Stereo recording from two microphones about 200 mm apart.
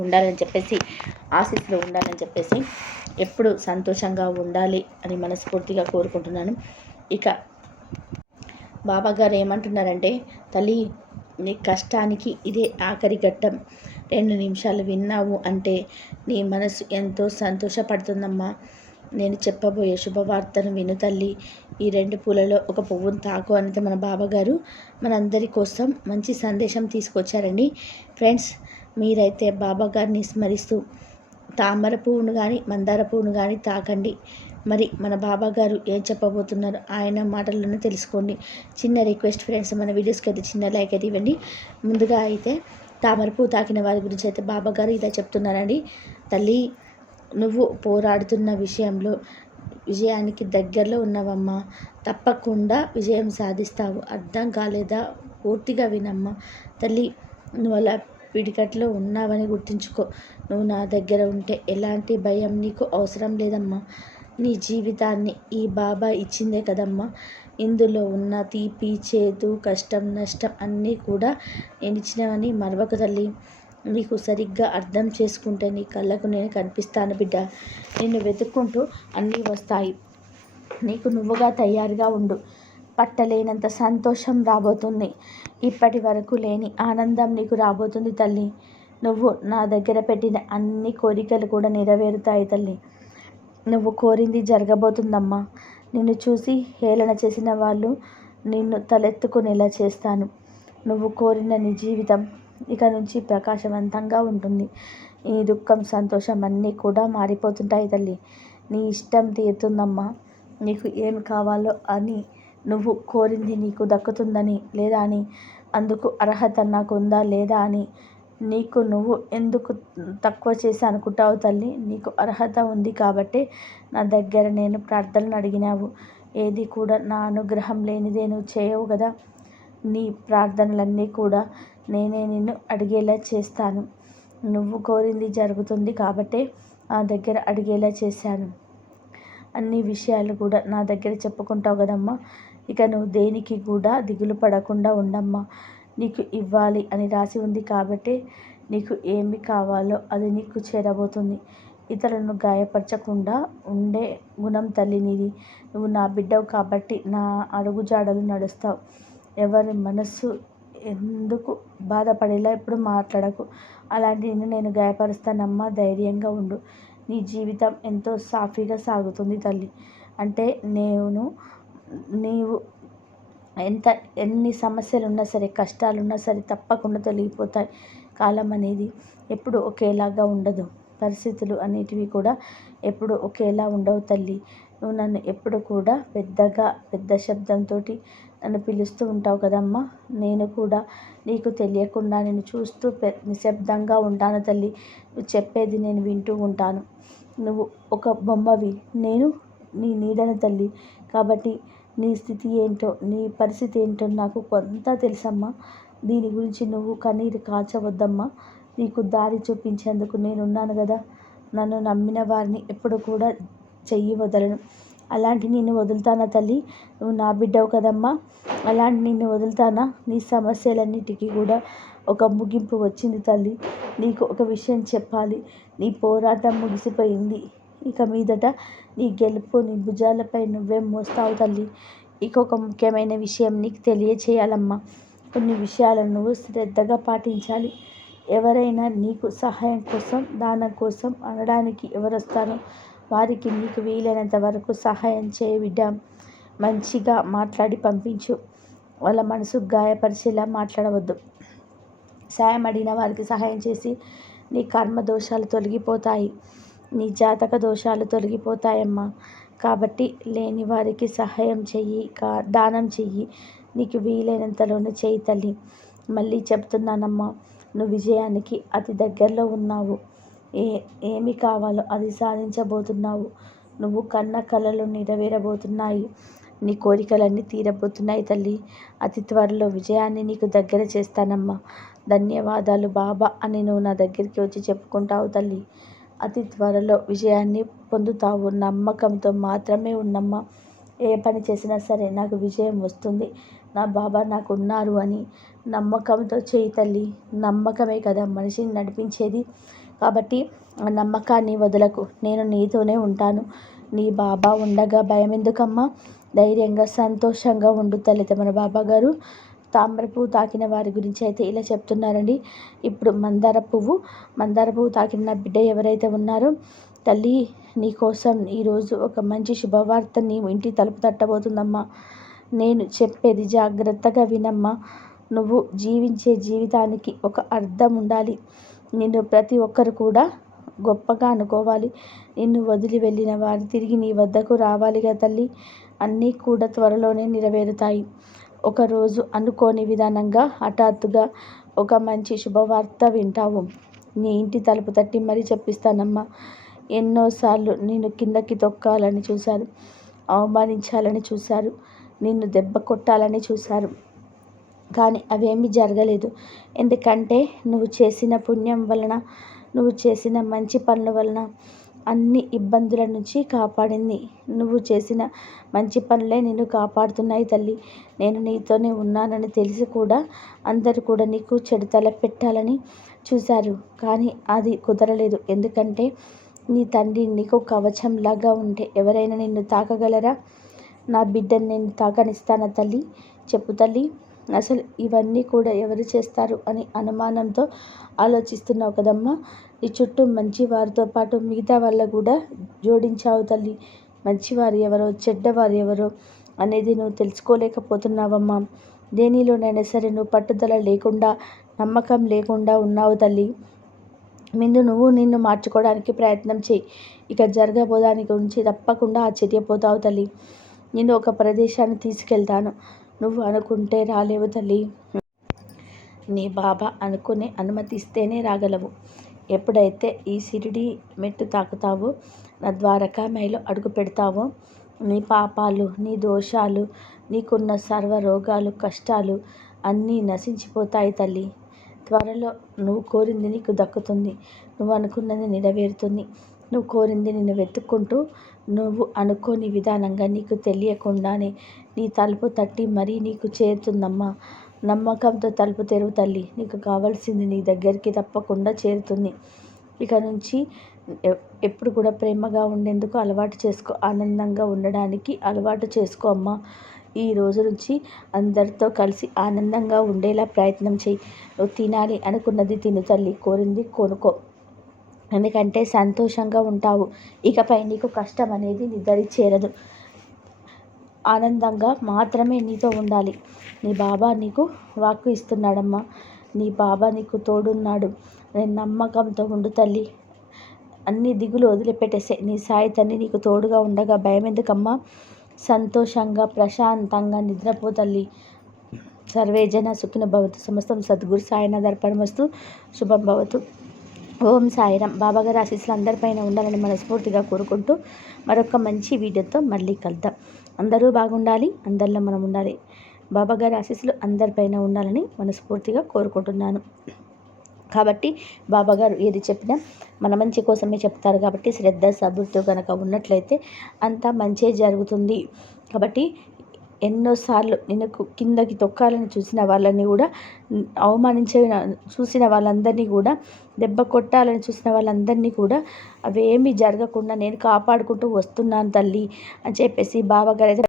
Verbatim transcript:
ఉండాలని చెప్పేసి ఆశీస్సులు ఉండాలని చెప్పేసి ఎప్పుడు సంతోషంగా ఉండాలి అని మనస్ఫూర్తిగా కోరుకుంటున్నాను. ఇక బాబా గారు ఏమంటున్నారంటే, తల్లి నీ కష్టానికి ఇదే ఆఖరి ఘట్టం. రెండు నిమిషాలు విన్నావు అంటే నీ మనసు ఎంతో సంతోషపడుతుందమ్మా. నేను చెప్పబోయే శుభవార్తను విను తల్లి. ఈ రెండు పూలలో ఒక పువ్వును తాకు అనేది మన బాబాగారు మనందరి కోసం మంచి సందేశం తీసుకొచ్చారండి. ఫ్రెండ్స్, మీరైతే బాబాగారిని స్మరిస్తూ తామర పువ్వును కానీ మందార పువ్వును కానీ తాకండి. మరి మన బాబాగారు ఏం చెప్పబోతున్నారు ఆయన మాటల్లోనే తెలుసుకోండి. చిన్న రిక్వెస్ట్ ఫ్రెండ్స్, మన వీడియోస్కి అయితే చిన్న లైక్ అయితే ఇవ్వండి. ముందుగా అయితే తామర పువ్వు తాకిన వారి గురించి అయితే బాబాగారు ఇలా చెప్తున్నారండి. తల్లి, నువ్వు పోరాడుతున్న విషయంలో విజయానికి దగ్గరలో ఉన్నావమ్మా. తప్పకుండా విజయం సాధిస్తావు. అర్థం కాలేదా? పూర్తిగా వినమ్మా. తల్లి, నువ్వు అలా పిడికట్లో ఉన్నావని గుర్తుంచుకో. నువ్వు నా దగ్గర ఉంటే ఎలాంటి భయం నీకు అవసరం లేదమ్మా. నీ జీవితాన్ని ఈ బాబా ఇచ్చిందే కదమ్మా. ఇందులో ఉన్న తీపి, చేదు, కష్టం, నష్టం అన్నీ కూడా నేను ఇచ్చినవని మరవక తల్లి. నీకు సరిగ్గా అర్థం చేసుకుంటే నీ కళ్ళకు నేను కనిపిస్తాను బిడ్డ. నిన్ను వెతుక్కుంటూ అన్నీ వస్తాయి. నీకు నువ్వుగా తయారుగా ఉండు. పట్టలేనంత సంతోషం రాబోతుంది. ఇప్పటి వరకు లేని ఆనందం నీకు రాబోతుంది తల్లి. నువ్వు నా దగ్గర పెట్టిన అన్ని కోరికలు కూడా నెరవేరుతాయి తల్లి. నువ్వు కోరింది జరగబోతుందమ్మా. నిన్ను చూసి హేళన చేసిన వాళ్ళు నిన్ను తలెత్తుకునేలా చేస్తాను. నువ్వు కోరిన నీ జీవితం ఇక నుంచి ప్రకాశవంతంగా ఉంటుంది. ఈ దుఃఖం, సంతోషం అన్నీ కూడా మారిపోతుంటాయి తల్లి. నీ ఇష్టం తీరుతుందమ్మా. నీకు ఏం కావాలో అని నువ్వు కోరింది నీకు దక్కుతుందని లేదా అని, అందుకు అర్హత నాకు ఉందా లేదా అని నీకు నువ్వు ఎందుకు తక్కువ చేసి అనుకుంటావు తల్లి. నీకు అర్హత ఉంది కాబట్టి నా దగ్గర నేను ప్రార్థనలు అడిగినావు. ఏది కూడా నా అనుగ్రహం లేనిదే నువ్వు చేయవు కదా. నీ ప్రార్థనలన్నీ కూడా నేనే నిన్ను అడిగేలా చేస్తాను. నువ్వు కోరింది జరుగుతుంది కాబట్టి నా దగ్గర అడిగేలా చేశాను. అన్ని విషయాలు కూడా నా దగ్గర చెప్పుకుంటావు కదమ్మా. ఇక నువ్వు దేనికి కూడా దిగులు పడకుండా ఉండమ్మా. నీకు ఇవ్వాలి అని రాసి ఉంది కాబట్టి నీకు ఏమి కావాలో అది నీకు చేరబోతుంది. ఇతరులను గాయపరచకుండా ఉండే గుణం తల్లి నీది. నువ్వు నా బిడ్డవు కాబట్టి నా అడుగుజాడలు నడుస్తావు. ఎవరి మనస్సు ఎందుకు బాధపడేలా ఇప్పుడు మాట్లాడకు. అలాంటి నిన్ను నేను గాయపరుస్తానమ్మా. ధైర్యంగా ఉండు. నీ జీవితం ఎంతో సాఫీగా సాగుతుంది తల్లి. అంటే నేను నీవు ఎంత ఎన్ని సమస్యలు ఉన్నా సరే, కష్టాలున్నా సరే తప్పకుండా తొలగిపోతాయి. కాలం అనేది ఎప్పుడు ఒకేలాగా ఉండదు. పరిస్థితులు అనేటివి కూడా ఎప్పుడు ఒకేలా ఉండవు తల్లి. నువ్వు నన్ను ఎప్పుడు కూడా పెద్దగా పెద్ద శబ్దంతో నన్ను పిలుస్తూ ఉంటావు కదమ్మా. నేను కూడా నీకు తెలియకుండా నేను చూస్తూ పె నిశ్శబ్దంగా ఉంటాను తల్లి. నువ్వు చెప్పేది నేను వింటూ ఉంటాను. నువ్వు ఒక బొమ్మవి, నేను నీ నీడను తల్లి. కాబట్టి నీ స్థితి ఏంటో, నీ పరిస్థితి ఏంటో నాకు కొంత తెలుసమ్మా. దీని గురించి నువ్వు కన్నీరు కాచవద్దమ్మా. నీకు దారి చూపించేందుకు నేనున్నాను కదా. నన్ను నమ్మిన వారిని ఎప్పుడు కూడా చెయ్యి వదలను. అలాంటి నిన్ను వదులుతానా తల్లి? నువ్వు నా బిడ్డవు కదమ్మా. అలాంటి నిన్ను వదులుతానా? నీ సమస్యలన్నిటికీ కూడా ఒక ముగింపు వచ్చింది తల్లి. నీకు ఒక విషయం చెప్పాలి. నీ పోరాటం ముగిసిపోయింది. ఇక మీదట నీ గెలుపు నీ భుజాలపై నువ్వే మోస్తావు తల్లి. ఇక ఒక ముఖ్యమైన విషయం నీకు తెలియచేయాలమ్మా. కొన్ని విషయాలను నువ్వు శ్రద్ధగా పాటించాలి. ఎవరైనా నీకు సహాయం కోసం, దానం కోసం అనడానికి ఎవరు వస్తారో వారికి నీకు వీలైనంత వరకు సహాయం చేయ బిడ్డ. మంచిగా మాట్లాడి పంపించు. వాళ్ళ మనసు గాయపరిచేలా మాట్లాడవద్దు. సాయం అడిగిన వారికి సహాయం చేసి నీ కర్మ దోషాలు తొలగిపోతాయి. నీ జాతక దోషాలు తొలగిపోతాయమ్మా. కాబట్టి లేని వారికి సహాయం చెయ్యి, కా దానం చెయ్యి. నీకు వీలైనంతలోనే చేయి తల్లి. మళ్ళీ చెప్తున్నానమ్మా, నువ్వు విజయానికి అతి దగ్గరలో ఉన్నావు. ఏ ఏమి కావాలో అది సాధించబోతున్నావు. నువ్వు కన్న కలలు నెరవేరబోతున్నాయి. నీ కోరికలన్నీ తీరబోతున్నాయి తల్లి. అతి త్వరలో విజయాన్ని నీకు దగ్గర చేస్తానమ్మా. ధన్యవాదాలు బాబా అని నువ్వు నా దగ్గరికి వచ్చి చెప్పుకుంటావు తల్లి. అతి త్వరలో విజయాన్ని పొందుతావు. నమ్మకంతో మాత్రమే ఉన్నమ్మా. ఏ పని చేసినా సరే నాకు విజయం వస్తుంది, నా బాబా నాకు ఉన్నారు అని నమ్మకంతో చేయి తల్లి. నమ్మకమే కదా మనిషిని నడిపించేది. కాబట్టి ఆ నమ్మకాన్ని వదలకు. నేను నీతోనే ఉంటాను. నీ బాబా ఉండగా భయం ఎందుకమ్మా? ధైర్యంగా సంతోషంగా ఉండు తల్లి. మన బాబా గారు తామర పువ్వు తాకిన వారి గురించి అయితే ఇలా చెప్తున్నారండి. ఇప్పుడు మందార పువ్వు మందార పువ్వు తాకిన నా బిడ్డ ఎవరైతే ఉన్నారో తల్లి, నీకోసం ఈరోజు ఒక మంచి శుభవార్త నీ ఇంటి తలుపు తట్టబోతుందమ్మా. నేను చెప్పేది జాగ్రత్తగా వినమ్మా. నువ్వు జీవించే జీవితానికి ఒక అర్థం ఉండాలి. నిన్ను ప్రతి ఒక్కరు కూడా గొప్పగా అనుకోవాలి. నిన్ను వదిలి వెళ్ళిన వారు తిరిగి నీ వద్దకు రావాలిగా తల్లి. అన్నీ కూడా త్వరలోనే నెరవేరుతాయి. ఒకరోజు అనుకోని విధానంగా హఠాత్తుగా ఒక మంచి శుభవార్త వింటావు. నీ ఇంటి తలుపు తట్టి మరీ చెప్పిస్తానమ్మా. ఎన్నోసార్లు నిన్ను కిందకి తొక్కాలని చూశారు, అవమానించాలని చూశారు, నిన్ను దెబ్బ కొట్టాలని చూశారు. కానీ అవేమీ జరగలేదు. ఎందుకంటే నువ్వు చేసిన పుణ్యం వలన, నువ్వు చేసిన మంచి పనుల వలన అన్ని ఇబ్బందుల నుంచి కాపాడింది. నువ్వు చేసిన మంచి పనులే నిన్ను కాపాడుతున్నాయి తల్లి. నేను నీతోనే ఉన్నానని తెలిసి కూడా అందరూ కూడా నీకు చెడు తల పెట్టాలని చూశారు. కానీ అది కుదరలేదు. ఎందుకంటే నీ తండ్రి నీకు కవచంలాగా ఉంటే ఎవరైనా నిన్ను తాకగలరా? నా బిడ్డని నేను తాకనిస్తానా తల్లి? చెప్పు తల్లి. అసలు ఇవన్నీ కూడా ఎవరు చేస్తారు అని అనుమానంతో ఆలోచిస్తున్నావు కదమ్మా. నీ చుట్టూ మంచి వారితో పాటు మిగతా వాళ్ళ కూడా జోడించావు తల్లి. మంచివారు ఎవరో చెడ్డవారు ఎవరో అనేది నువ్వు తెలుసుకోలేకపోతున్నావమ్మా. దేనిలోనైనా సరే నువ్వు పట్టుదల లేకుండా, నమ్మకం లేకుండా ఉన్నావు తల్లి. ముందు నువ్వు నిన్ను మార్చుకోవడానికి ప్రయత్నం చేయి. ఇక జరగబోదాని గురించి తప్పకుండా ఆశ్చర్యపోతావు తల్లి. నేను ఒక ప్రదేశాన్ని తీసుకెళ్తాను. నువ్వు అనుకుంటే రాలేవు తల్లి. నీ బాబా అనుకుని అనుమతిస్తేనే రాగలవు. ఎప్పుడైతే ఈ షిరిడి మెట్టు తాకుతావో, నా ద్వారకామాయిలో అడుగు పెడతావో, నీ పాపాలు, నీ దోషాలు, నీకున్న సర్వ రోగాలు, కష్టాలు అన్నీ నశించిపోతాయి తల్లి. త్వరలో నువ్వు కోరింది నీకు దక్కుతుంది. నువ్వు అనుకున్నది నెరవేరుతుంది. నువ్వు కోరింది నిన్ను వెతుక్కుంటూ, నువ్వు అనుకోని విధానంగా నీకు తెలియకుండానే నీ తలుపు తట్టి మరీ నీకు చేరుతుందమ్మా. నమ్మకంతో తలుపు తెరువు తల్లి. నీకు కావాల్సింది నీ దగ్గరికి తప్పకుండా చేరుతుంది. ఇక నుంచి ఎప్పుడు కూడా ప్రేమగా ఉండేందుకు అలవాటు చేసుకో. ఆనందంగా ఉండడానికి అలవాటు చేసుకో అమ్మా. ఈ రోజు నుంచి అందరితో కలిసి ఆనందంగా ఉండేలా ప్రయత్నం చేయి. నువ్వు తినాలి అనుకున్నది తిను తల్లి, కోరింది కొనుక్కో. ఎందుకంటే సంతోషంగా ఉంటావు. ఇకపై నీకు కష్టం అనేది నీ దరి చేరదు. ఆనందంగా మాత్రమే నీతో ఉండాలి. నీ బాబా నీకు వాక్కు ఇస్తున్నాడమ్మా. నీ బాబా నీకు తోడున్నాడు. నేను నమ్మకంతో ఉండు తల్లి. అన్ని దిగులు వదిలిపెట్టేసే. నీ సాయి తల్లి నీకు తోడుగా ఉండగా భయం ఎందుకమ్మా? సంతోషంగా ప్రశాంతంగా నిద్రపో తల్లి. సర్వే జన సుఖినో భవతు. సమస్తం సద్గురు సాయినాథ్ అర్పణమస్తు. శుభం భవతు. ఓం సాయిరామ్. బాబాగారి ఆశీస్సులు అందరిపైన ఉండాలని మనస్ఫూర్తిగా కోరుకుంటూ మరొక మంచి వీడియోతో మళ్ళీ కలుద్దాం. అందరూ బాగుండాలి, అందరిలో మనం ఉండాలి. బాబాగారి ఆశీస్సులు అందరిపైన ఉండాలని మనస్ఫూర్తిగా కోరుకుంటున్నాను. కాబట్టి బాబాగారు ఏది చెప్పినా మన మంచి కోసమే చెప్తారు. కాబట్టి శ్రద్ధ సబుర్తో కనుక ఉన్నట్లయితే అంతా మంచే జరుగుతుంది. కాబట్టి ఎన్నోసార్లు నిన్ను కిందకి తొక్కాలని చూసిన వాళ్ళని కూడా, అవమానించే చూసిన వాళ్ళందరినీ కూడా, దెబ్బ కొట్టాలని చూసిన వాళ్ళందరినీ కూడా అవేమీ జరగకుండా నేను కాపాడుకుంటూ వస్తున్నాను తల్లి అని చెప్పేసి బాబాగారు అయితే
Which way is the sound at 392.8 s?
30° left (ahead or behind).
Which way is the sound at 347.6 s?
Centre (ahead or behind).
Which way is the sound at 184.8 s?
20° left (ahead or behind).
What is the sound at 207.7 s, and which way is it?
A woman's voice, 25° left (ahead or behind).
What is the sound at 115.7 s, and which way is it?
A woman's voice, 20° left (ahead or behind).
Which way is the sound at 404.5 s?
25° left (ahead or behind).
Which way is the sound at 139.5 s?
20° left (ahead or behind).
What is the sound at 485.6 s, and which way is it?
Speech, 30° left (ahead or behind).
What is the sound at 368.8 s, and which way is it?
A woman's voice, 5° left (ahead or behind).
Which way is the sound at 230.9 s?
25° left (ahead or behind).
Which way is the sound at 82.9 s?
20° left (ahead or behind).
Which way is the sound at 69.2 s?
15° left (ahead or behind).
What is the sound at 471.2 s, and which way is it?
A woman's voice, 30° left (ahead or behind).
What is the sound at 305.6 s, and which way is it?
A woman's voice, 5° left (ahead or behind).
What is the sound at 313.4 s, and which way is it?
A woman's voice, 25° left (ahead or behind).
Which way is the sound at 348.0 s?
25° left (ahead or behind).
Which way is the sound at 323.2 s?
25° left (ahead or behind).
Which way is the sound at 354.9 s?
25° left (ahead or behind).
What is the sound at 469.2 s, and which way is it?
Speech, 20° left (ahead or behind).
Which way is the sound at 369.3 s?
25° left (ahead or behind).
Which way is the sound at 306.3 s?
25° left (ahead or behind).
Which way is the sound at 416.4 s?
25° left (ahead or behind).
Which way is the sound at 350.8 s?
25° left (ahead or behind).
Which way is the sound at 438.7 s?
25° left (ahead or behind).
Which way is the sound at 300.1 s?
25° left (ahead or behind).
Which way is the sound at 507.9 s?
30° left (ahead or behind).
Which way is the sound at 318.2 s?
Centre (ahead or behind).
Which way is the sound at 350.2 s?
5° left (ahead or behind).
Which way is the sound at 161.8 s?
25° left (ahead or behind).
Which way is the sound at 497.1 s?
20° left (ahead or behind).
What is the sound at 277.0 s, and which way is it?
A woman's voice, 20° left (ahead or behind).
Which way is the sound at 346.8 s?
Centre (ahead or behind).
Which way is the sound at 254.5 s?
25° left (ahead or behind).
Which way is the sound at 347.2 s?
25° left (ahead or behind).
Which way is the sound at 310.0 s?
25° left (ahead or behind).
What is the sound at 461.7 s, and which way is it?
A woman's voice, 25° left (ahead or behind).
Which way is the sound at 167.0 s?
25° left (ahead or behind).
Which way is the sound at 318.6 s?
25° left (ahead or behind).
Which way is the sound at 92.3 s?
25° left (ahead or behind).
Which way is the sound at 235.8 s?
25° left (ahead or behind).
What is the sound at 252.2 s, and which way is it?
A woman's voice, 25° left (ahead or behind).